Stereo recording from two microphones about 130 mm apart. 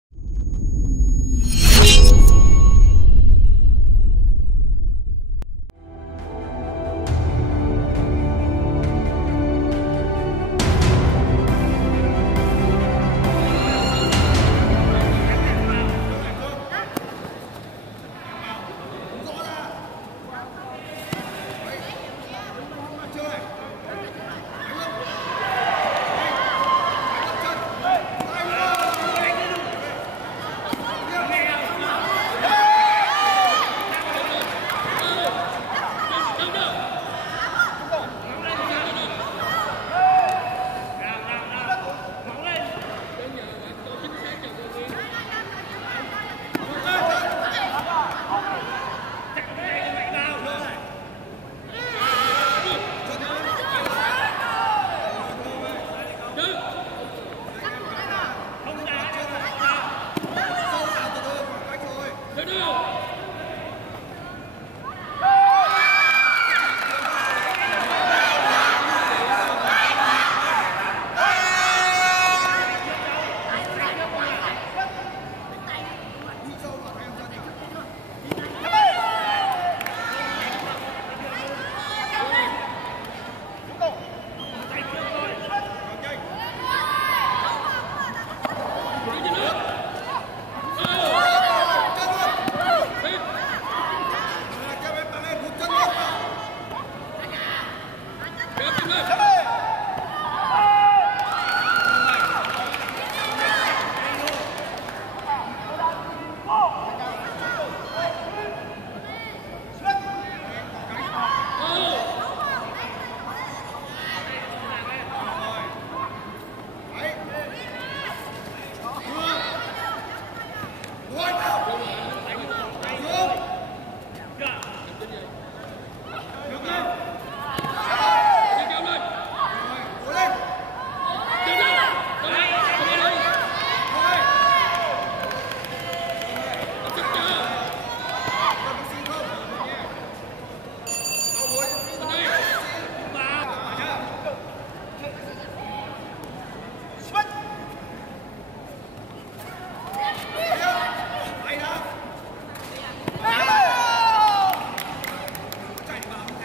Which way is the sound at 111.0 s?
15° left (ahead or behind).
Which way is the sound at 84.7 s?
20° left (ahead or behind).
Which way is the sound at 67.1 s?
10° left (ahead or behind).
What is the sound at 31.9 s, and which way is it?
Crowd, 15° left (ahead or behind).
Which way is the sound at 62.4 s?
20° left (ahead or behind).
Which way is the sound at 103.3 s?
15° left (ahead or behind).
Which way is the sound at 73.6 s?
15° left (ahead or behind).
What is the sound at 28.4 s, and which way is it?
Basketball bounce, 20° left (ahead or behind).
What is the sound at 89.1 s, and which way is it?
Chatter, 20° left (ahead or behind).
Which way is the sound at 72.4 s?
20° left (ahead or behind).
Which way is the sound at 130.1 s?
20° left (ahead or behind).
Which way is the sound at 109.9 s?
5° left (ahead or behind).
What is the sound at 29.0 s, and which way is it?
Crowd, 15° left (ahead or behind).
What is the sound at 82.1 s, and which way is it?
Chatter, 20° left (ahead or behind).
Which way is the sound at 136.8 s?
20° left (ahead or behind).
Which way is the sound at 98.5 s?
15° left (ahead or behind).